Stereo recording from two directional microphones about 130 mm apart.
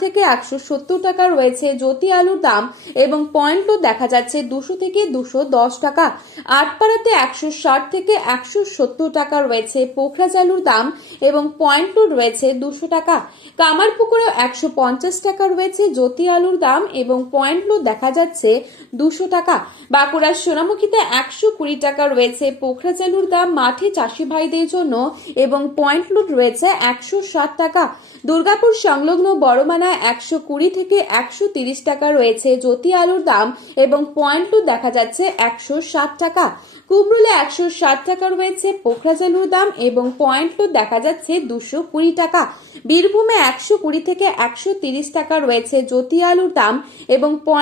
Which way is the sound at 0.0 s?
25° left (ahead or behind).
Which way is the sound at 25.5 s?
15° left (ahead or behind).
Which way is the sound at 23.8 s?
40° left (ahead or behind).